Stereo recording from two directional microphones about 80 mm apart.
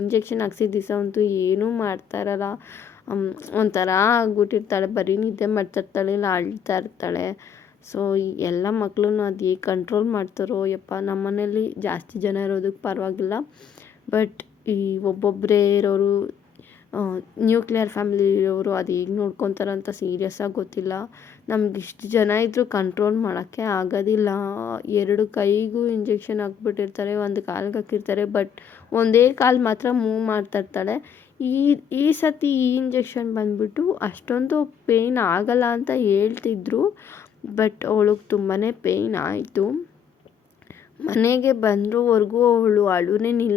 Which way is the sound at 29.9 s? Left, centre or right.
Centre.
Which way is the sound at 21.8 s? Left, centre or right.
Left.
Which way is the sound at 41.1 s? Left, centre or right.
Left.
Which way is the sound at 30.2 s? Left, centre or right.
Left.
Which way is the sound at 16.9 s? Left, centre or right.
Left.